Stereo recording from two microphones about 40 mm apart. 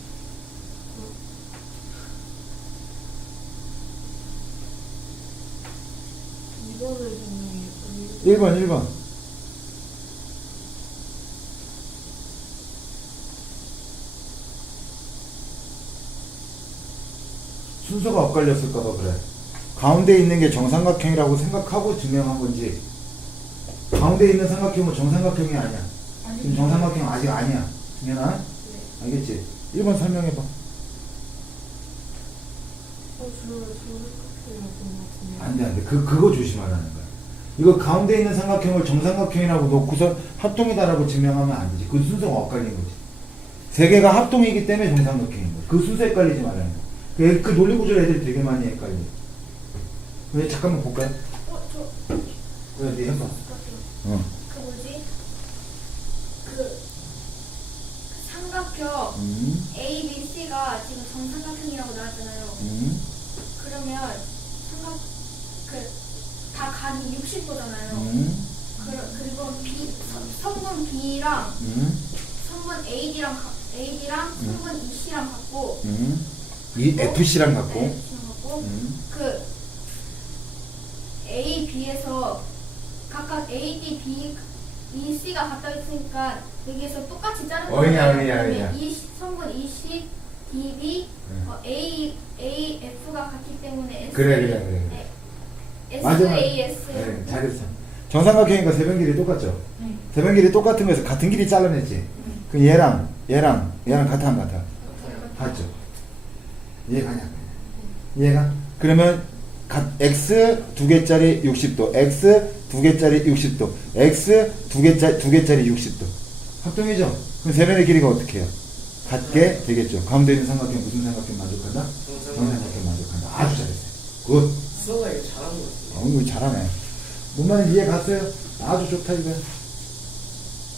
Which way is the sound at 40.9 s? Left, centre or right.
Centre.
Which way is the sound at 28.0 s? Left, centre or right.
Left.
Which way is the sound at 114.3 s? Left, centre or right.
Centre.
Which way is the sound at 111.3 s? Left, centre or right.
Centre.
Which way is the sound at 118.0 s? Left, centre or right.
Centre.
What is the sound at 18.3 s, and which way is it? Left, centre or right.
Speech, centre.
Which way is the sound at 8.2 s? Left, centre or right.
Left.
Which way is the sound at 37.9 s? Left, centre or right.
Centre.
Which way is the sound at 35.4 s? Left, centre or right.
Centre.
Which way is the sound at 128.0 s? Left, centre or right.
Left.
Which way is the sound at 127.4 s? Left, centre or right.
Left.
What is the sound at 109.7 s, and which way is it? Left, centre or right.
Speech, left.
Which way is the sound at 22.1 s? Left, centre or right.
Left.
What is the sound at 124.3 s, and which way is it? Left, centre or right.
Speech, left.